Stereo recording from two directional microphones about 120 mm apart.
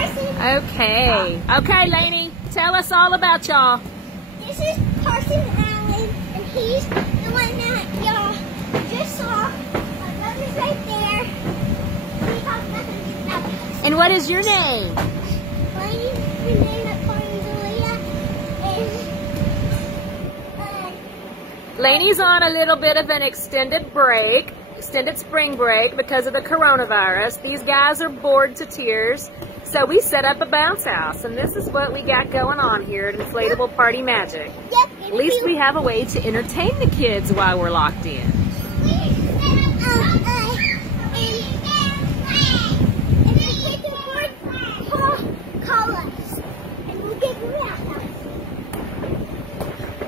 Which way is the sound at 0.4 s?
25° left (ahead or behind).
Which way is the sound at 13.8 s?
30° left (ahead or behind).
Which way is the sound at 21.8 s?
30° left (ahead or behind).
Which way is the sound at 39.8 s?
20° right (ahead or behind).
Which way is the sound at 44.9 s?
45° right (ahead or behind).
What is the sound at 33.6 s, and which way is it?
Speech, 15° left (ahead or behind).